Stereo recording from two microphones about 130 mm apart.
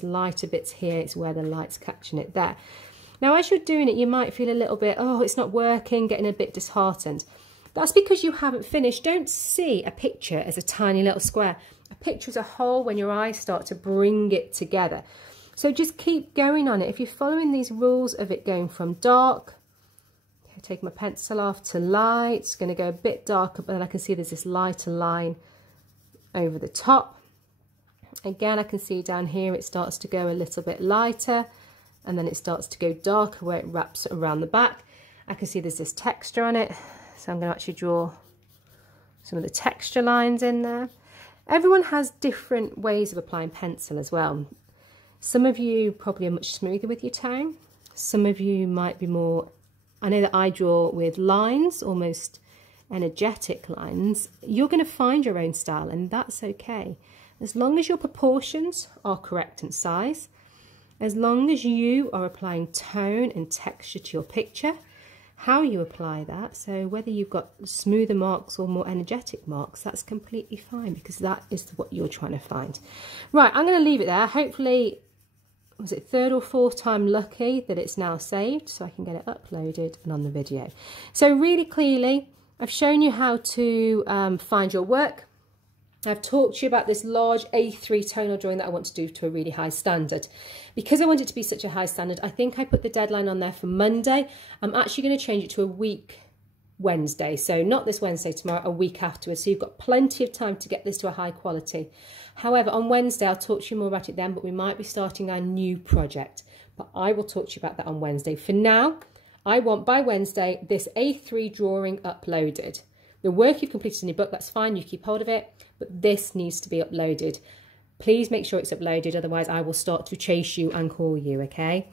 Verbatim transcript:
lighter bits here, it's where the light's catching it there. Now, as you're doing it, you might feel a little bit, oh, it's not working, getting a bit disheartened. That's because you haven't finished. Don't see a picture as a tiny little square. A picture as a whole when your eyes start to bring it together. So just keep going on it. If you're following these rules of it going from dark, okay, take my pencil off, to light, it's going to go a bit darker, but then I can see there's this lighter line over the top. Again, I can see down here it starts to go a little bit lighter, and then it starts to go darker where it wraps around the back. I can see there's this texture on it, so I'm going to actually draw some of the texture lines in there. Everyone has different ways of applying pencil as well. Some of you probably are much smoother with your tone. Some of you might be more, I know that I draw with lines, almost energetic lines. You're going to find your own style, and that's okay. As long as your proportions are correct in size, as long as you are applying tone and texture to your picture, how you apply that, so whether you've got smoother marks or more energetic marks, that's completely fine, because that is what you're trying to find. Right, I'm going to leave it there. Hopefully, was it third or fourth time lucky that it's now saved, so I can get it uploaded and on the video. So really clearly, I've shown you how to um, find your work. I've talked to you about this large A three tonal drawing that I want to do to a really high standard. Because I want it to be such a high standard, I think I put the deadline on there for Monday. I'm actually going to change it to a week Wednesday. So not this Wednesday, tomorrow, a week afterwards. So you've got plenty of time to get this to a high quality. However, on Wednesday, I'll talk to you more about it then, but we might be starting our new project. But I will talk to you about that on Wednesday. For now, I want by Wednesday this A three drawing uploaded. The work you've completed in your book, that's fine, you keep hold of it, but this needs to be uploaded. Please make sure it's uploaded, otherwise I will start to chase you and call you, okay?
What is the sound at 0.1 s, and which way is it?
Speech, 50° right (ahead or behind).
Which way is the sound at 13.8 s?
45° right (ahead or behind).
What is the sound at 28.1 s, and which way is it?
Speech, 35° right (ahead or behind).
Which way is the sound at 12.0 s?
35° right (ahead or behind).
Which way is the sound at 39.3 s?
15° right (ahead or behind).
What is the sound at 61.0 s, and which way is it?
A woman's voice, 65° right (ahead or behind).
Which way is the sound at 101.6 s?
45° right (ahead or behind).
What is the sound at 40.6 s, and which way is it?
Speech, 20° right (ahead or behind).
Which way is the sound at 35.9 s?
25° right (ahead or behind).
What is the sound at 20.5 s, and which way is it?
Speech, 35° right (ahead or behind).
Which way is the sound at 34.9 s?
65° right (ahead or behind).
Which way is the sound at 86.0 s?
55° right (ahead or behind).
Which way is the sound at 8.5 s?
55° right (ahead or behind).